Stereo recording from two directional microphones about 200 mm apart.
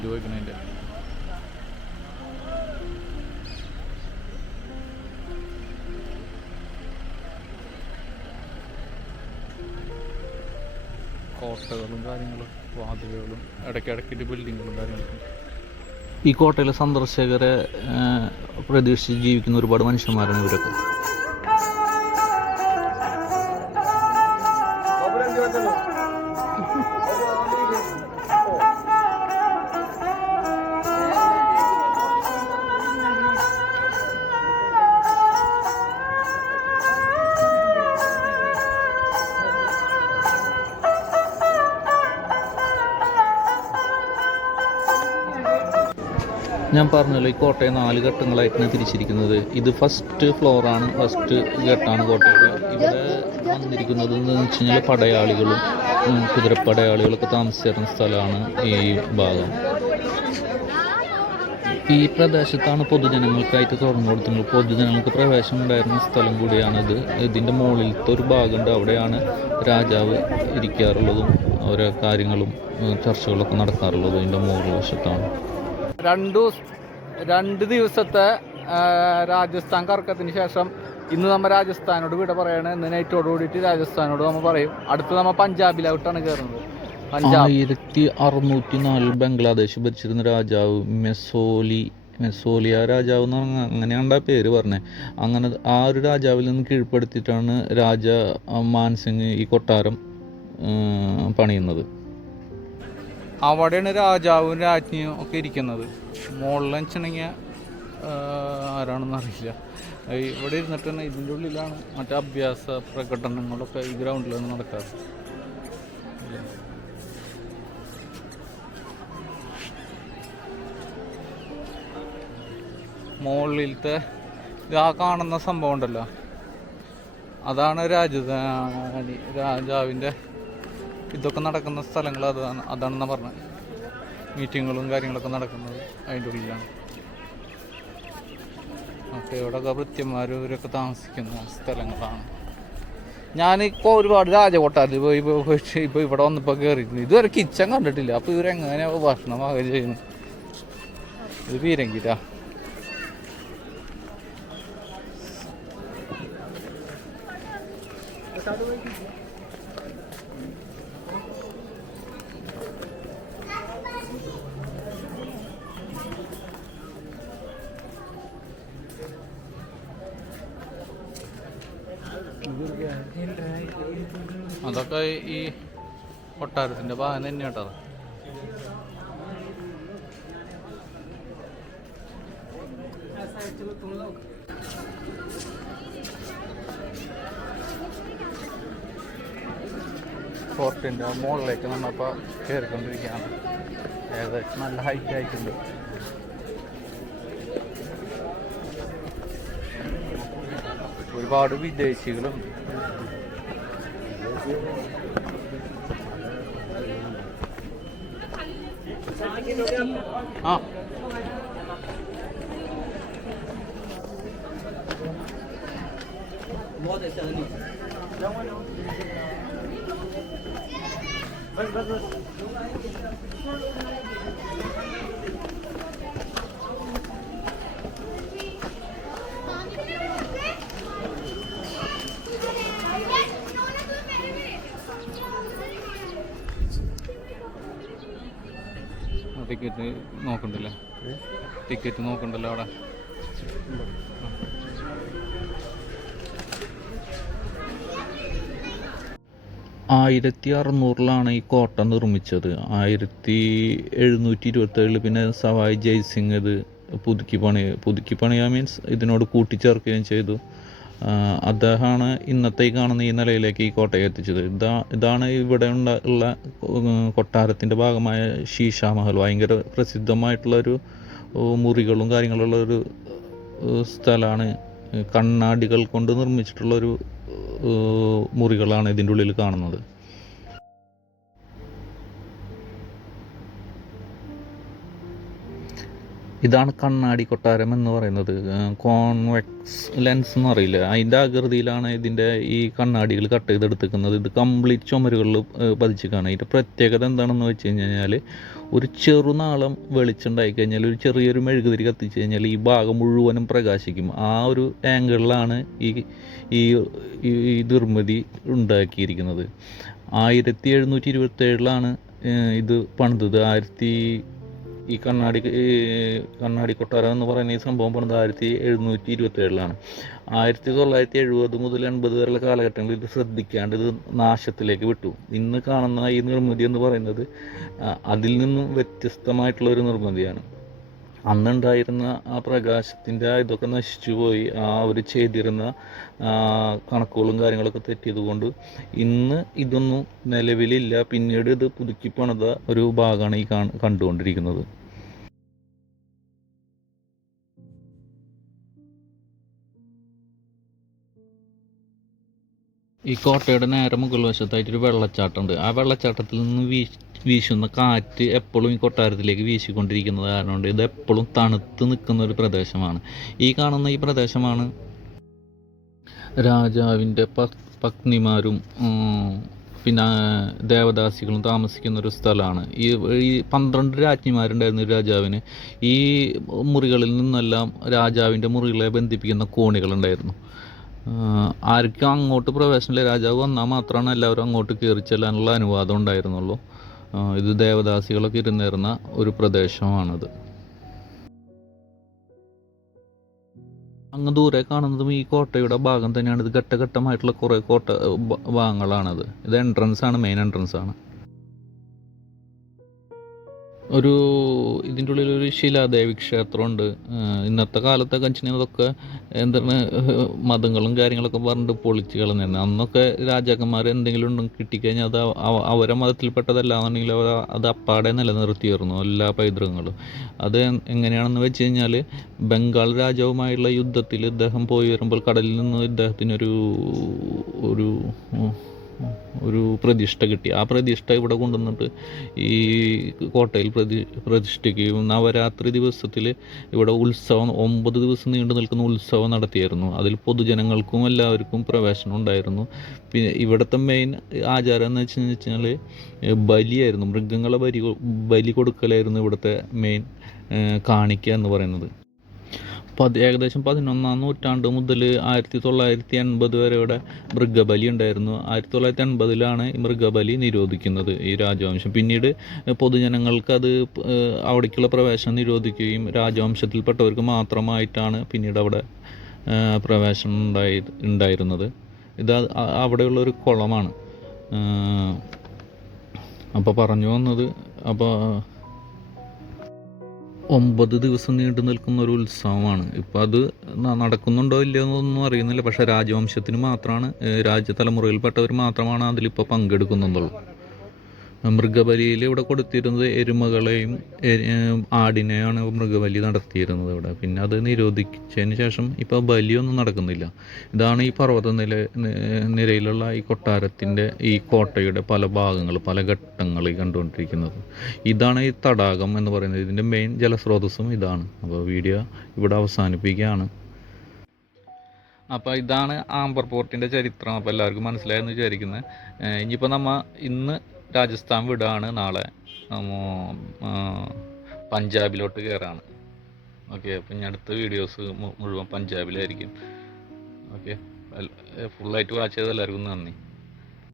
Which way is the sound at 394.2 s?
15° left (ahead or behind).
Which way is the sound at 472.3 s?
15° left (ahead or behind).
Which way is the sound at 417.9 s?
15° left (ahead or behind).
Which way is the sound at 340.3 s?
10° left (ahead or behind).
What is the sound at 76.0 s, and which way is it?
A man's voice, 5° left (ahead or behind).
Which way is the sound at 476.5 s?
20° left (ahead or behind).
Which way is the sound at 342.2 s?
10° left (ahead or behind).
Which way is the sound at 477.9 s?
15° left (ahead or behind).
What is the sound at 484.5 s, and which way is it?
Speech, 20° left (ahead or behind).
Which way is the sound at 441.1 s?
10° left (ahead or behind).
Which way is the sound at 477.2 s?
35° left (ahead or behind).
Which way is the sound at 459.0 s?
15° left (ahead or behind).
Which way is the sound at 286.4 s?
15° left (ahead or behind).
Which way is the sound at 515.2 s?
10° right (ahead or behind).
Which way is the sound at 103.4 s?
Centre (ahead or behind).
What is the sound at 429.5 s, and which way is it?
A man's voice, 15° left (ahead or behind).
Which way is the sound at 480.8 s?
20° left (ahead or behind).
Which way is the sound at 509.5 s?
5° left (ahead or behind).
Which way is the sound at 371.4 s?
10° left (ahead or behind).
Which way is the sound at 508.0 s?
5° left (ahead or behind).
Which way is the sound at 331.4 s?
10° left (ahead or behind).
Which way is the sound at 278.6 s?
10° left (ahead or behind).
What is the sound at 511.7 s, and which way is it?
Speech, 10° left (ahead or behind).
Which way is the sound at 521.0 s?
10° right (ahead or behind).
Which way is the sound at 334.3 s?
90° left.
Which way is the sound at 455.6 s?
15° left (ahead or behind).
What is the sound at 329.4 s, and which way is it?
Speech, 10° left (ahead or behind).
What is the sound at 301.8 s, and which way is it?
Speech, 10° left (ahead or behind).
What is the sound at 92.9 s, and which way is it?
Speech, 15° left (ahead or behind).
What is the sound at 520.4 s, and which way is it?
Speech, 10° left (ahead or behind).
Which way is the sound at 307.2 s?
90° left.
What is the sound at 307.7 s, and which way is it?
Speech, 10° left (ahead or behind).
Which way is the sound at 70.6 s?
15° left (ahead or behind).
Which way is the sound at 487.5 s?
15° left (ahead or behind).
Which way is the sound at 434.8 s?
15° left (ahead or behind).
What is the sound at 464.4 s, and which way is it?
Speech, 15° left (ahead or behind).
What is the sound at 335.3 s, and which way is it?
Speech, 10° left (ahead or behind).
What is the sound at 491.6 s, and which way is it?
Speech, 15° left (ahead or behind).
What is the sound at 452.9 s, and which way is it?
Speech, 20° left (ahead or behind).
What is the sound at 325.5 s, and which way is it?
Speech, 10° left (ahead or behind).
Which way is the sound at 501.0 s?
5° left (ahead or behind).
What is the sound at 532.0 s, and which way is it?
Speech, 10° right (ahead or behind).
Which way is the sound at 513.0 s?
10° left (ahead or behind).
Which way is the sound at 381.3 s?
10° left (ahead or behind).